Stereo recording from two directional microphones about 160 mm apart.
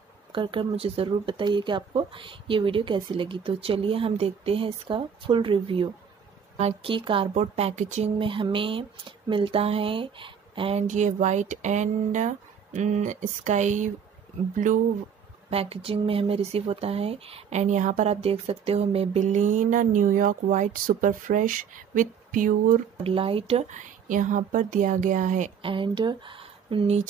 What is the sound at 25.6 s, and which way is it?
Speech, 30° right (ahead or behind).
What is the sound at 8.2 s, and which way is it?
Speech, 30° right (ahead or behind).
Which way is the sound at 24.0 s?
55° right (ahead or behind).